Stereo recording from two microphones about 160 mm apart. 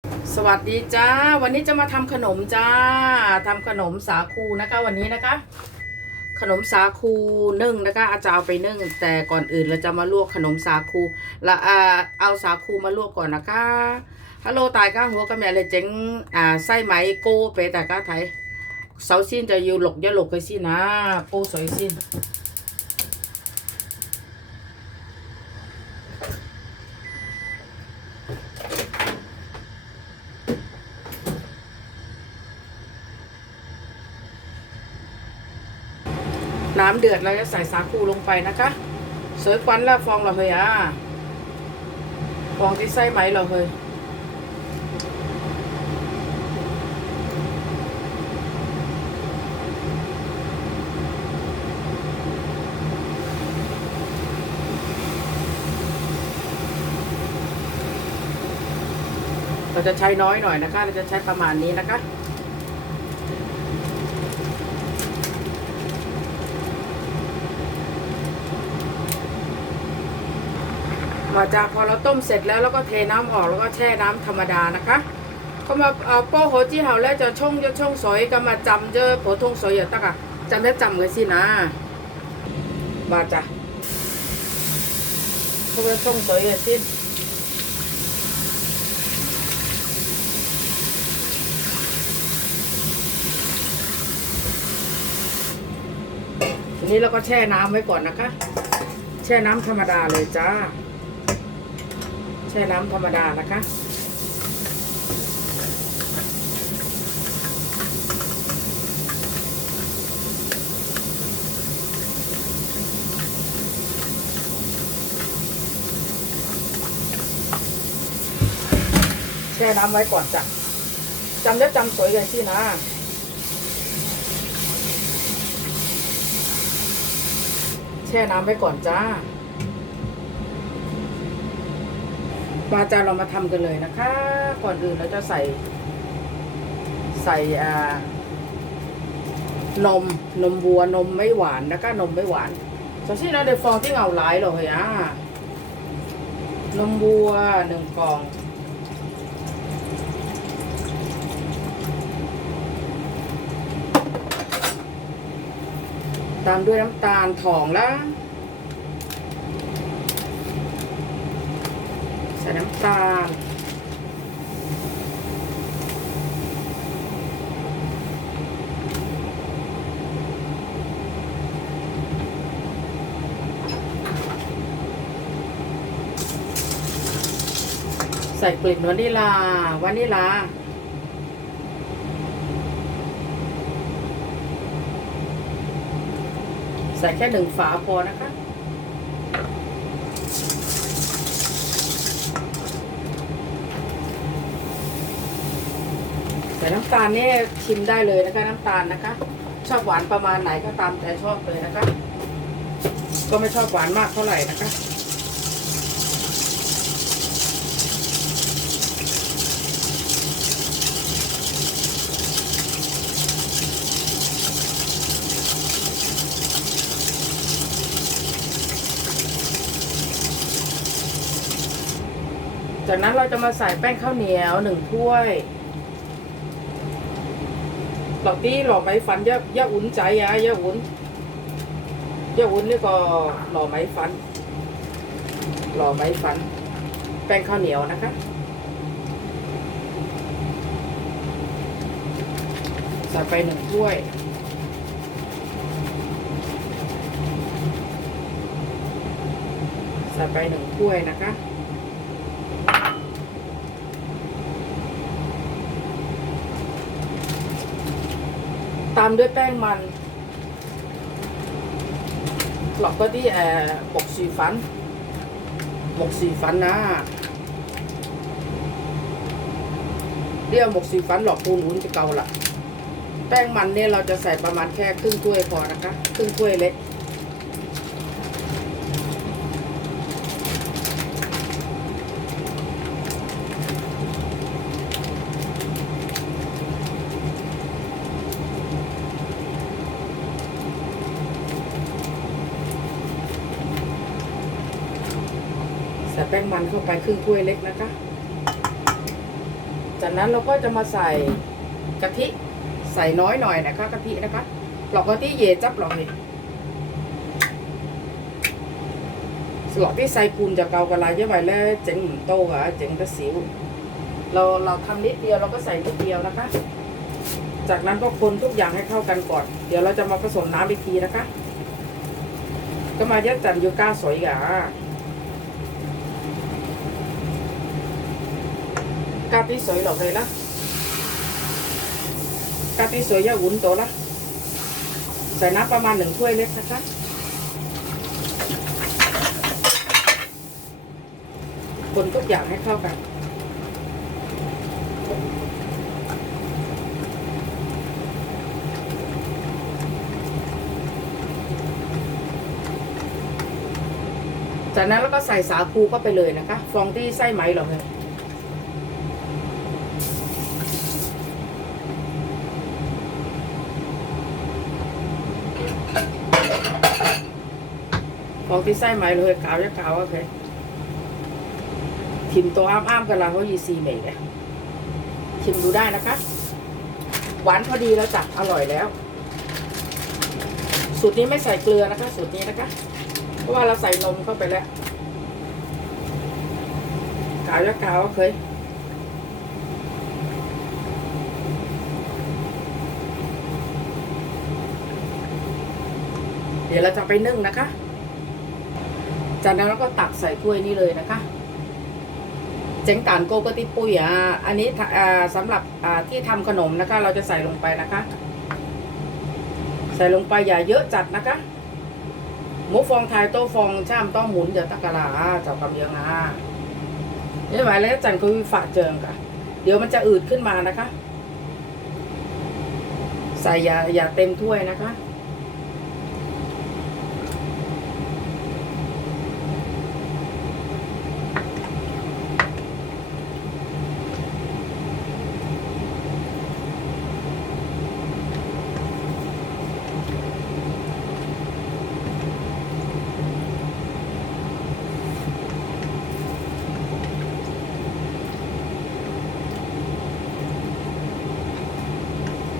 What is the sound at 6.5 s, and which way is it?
A woman's voice, 60° right (ahead or behind).